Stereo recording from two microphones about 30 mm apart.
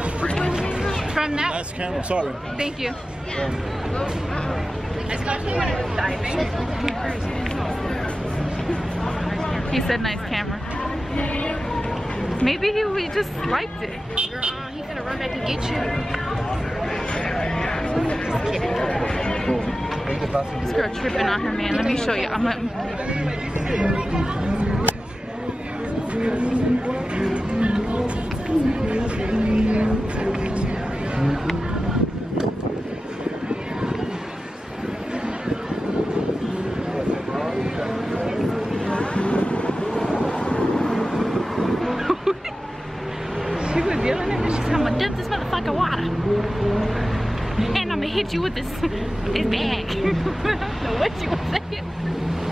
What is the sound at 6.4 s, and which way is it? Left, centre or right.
Speech, centre.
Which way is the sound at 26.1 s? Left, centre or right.
Right.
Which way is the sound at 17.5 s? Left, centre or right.
Left.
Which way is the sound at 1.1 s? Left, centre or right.
Right.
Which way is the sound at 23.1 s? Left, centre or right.
Right.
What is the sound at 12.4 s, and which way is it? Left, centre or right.
A woman's voice, centre.